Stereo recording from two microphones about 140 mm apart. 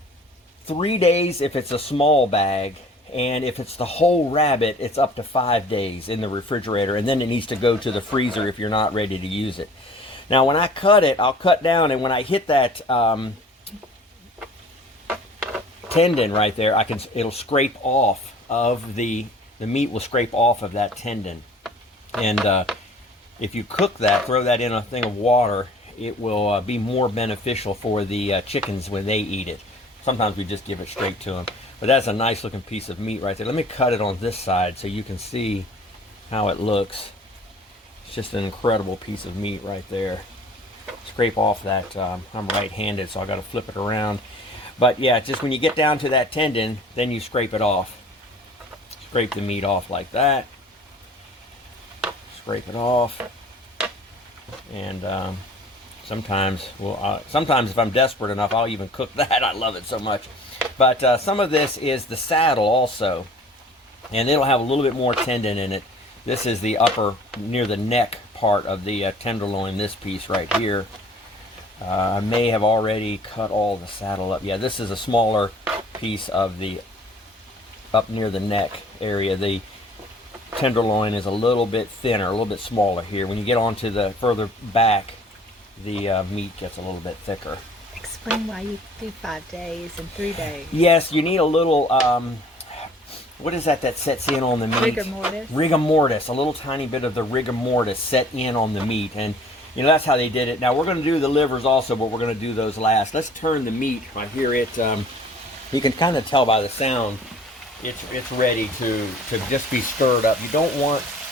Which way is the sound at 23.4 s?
50° left (ahead or behind).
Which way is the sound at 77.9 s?
35° left (ahead or behind).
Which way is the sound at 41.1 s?
35° left (ahead or behind).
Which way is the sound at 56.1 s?
40° left (ahead or behind).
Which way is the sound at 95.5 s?
40° left (ahead or behind).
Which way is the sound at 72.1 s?
40° left (ahead or behind).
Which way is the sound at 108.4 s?
70° left (ahead or behind).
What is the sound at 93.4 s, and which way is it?
Speech, 50° left (ahead or behind).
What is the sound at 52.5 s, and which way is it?
Speech, 40° left (ahead or behind).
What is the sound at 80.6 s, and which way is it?
Speech, 35° left (ahead or behind).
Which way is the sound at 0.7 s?
45° left (ahead or behind).